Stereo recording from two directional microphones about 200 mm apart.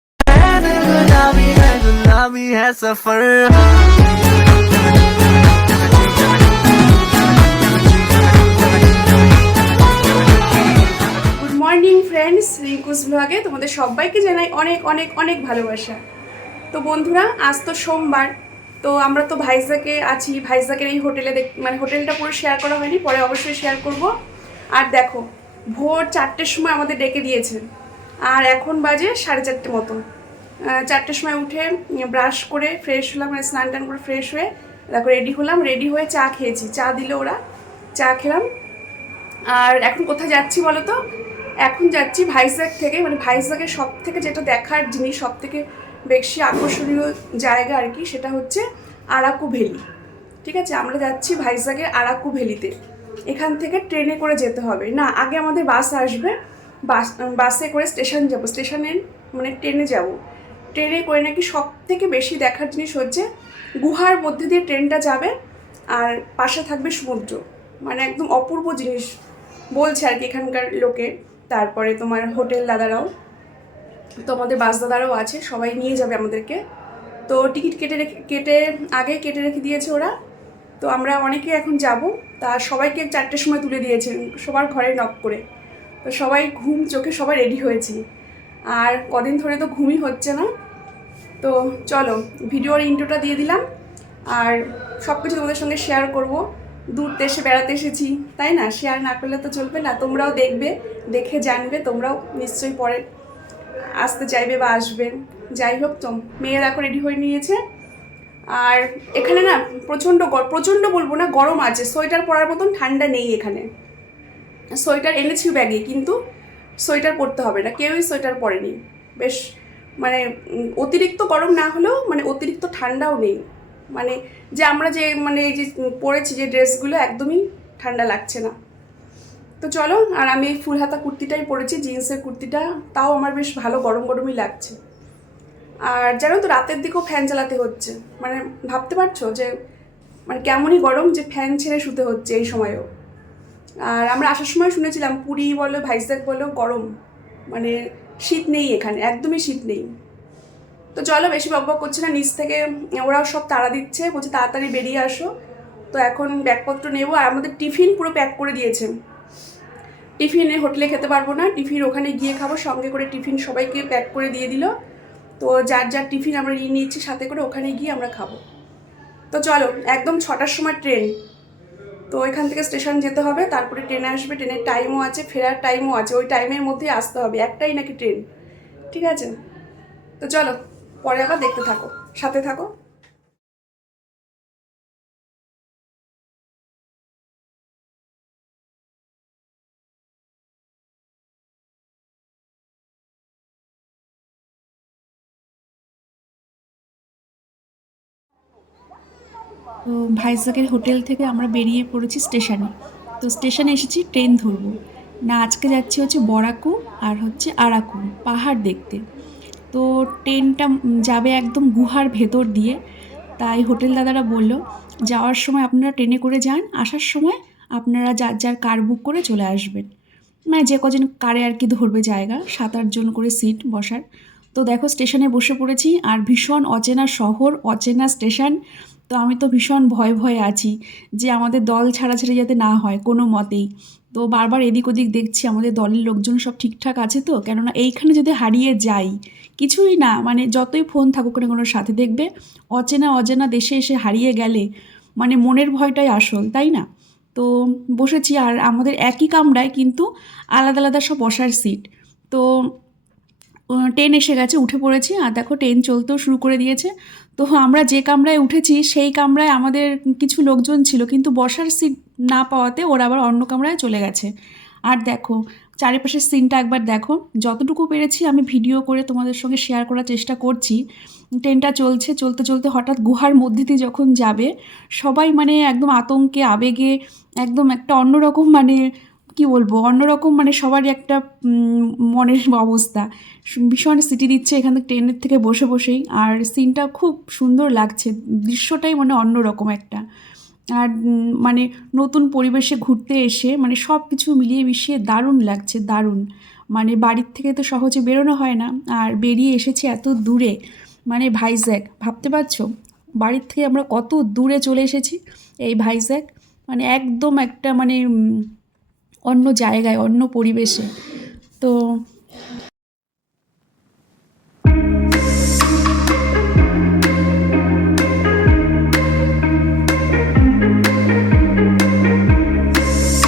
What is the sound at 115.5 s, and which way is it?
A woman's voice, 15° left (ahead or behind).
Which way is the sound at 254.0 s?
25° right (ahead or behind).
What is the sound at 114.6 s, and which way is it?
A woman's voice, 10° left (ahead or behind).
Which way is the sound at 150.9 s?
15° left (ahead or behind).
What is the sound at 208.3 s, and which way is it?
Speech, 30° right (ahead or behind).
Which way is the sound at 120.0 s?
10° left (ahead or behind).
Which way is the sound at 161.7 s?
15° left (ahead or behind).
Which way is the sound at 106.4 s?
5° left (ahead or behind).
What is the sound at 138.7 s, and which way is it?
A woman's voice, 15° left (ahead or behind).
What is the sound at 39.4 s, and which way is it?
A woman's voice, 5° left (ahead or behind).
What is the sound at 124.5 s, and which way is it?
A woman's voice, 5° left (ahead or behind).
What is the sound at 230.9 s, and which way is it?
A woman's voice, 30° right (ahead or behind).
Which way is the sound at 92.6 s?
10° left (ahead or behind).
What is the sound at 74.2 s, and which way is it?
A woman's voice, 15° left (ahead or behind).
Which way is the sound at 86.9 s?
10° left (ahead or behind).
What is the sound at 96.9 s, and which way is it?
A woman's voice, 15° left (ahead or behind).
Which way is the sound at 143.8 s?
15° left (ahead or behind).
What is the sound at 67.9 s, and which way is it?
A woman's voice, 15° left (ahead or behind).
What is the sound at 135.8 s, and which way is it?
A woman's voice, 10° left (ahead or behind).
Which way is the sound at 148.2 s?
15° left (ahead or behind).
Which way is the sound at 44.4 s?
10° left (ahead or behind).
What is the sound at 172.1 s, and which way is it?
A woman's voice, 15° left (ahead or behind).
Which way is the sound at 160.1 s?
15° left (ahead or behind).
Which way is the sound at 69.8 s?
15° left (ahead or behind).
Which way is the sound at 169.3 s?
15° left (ahead or behind).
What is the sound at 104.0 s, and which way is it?
A woman's voice, 15° left (ahead or behind).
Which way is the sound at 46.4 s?
10° left (ahead or behind).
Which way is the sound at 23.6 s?
5° left (ahead or behind).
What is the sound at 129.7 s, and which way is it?
A woman's voice, 10° left (ahead or behind).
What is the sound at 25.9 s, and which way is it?
A woman's voice, 10° left (ahead or behind).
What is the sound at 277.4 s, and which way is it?
Speech, 25° right (ahead or behind).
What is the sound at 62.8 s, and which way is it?
A woman's voice, 10° left (ahead or behind).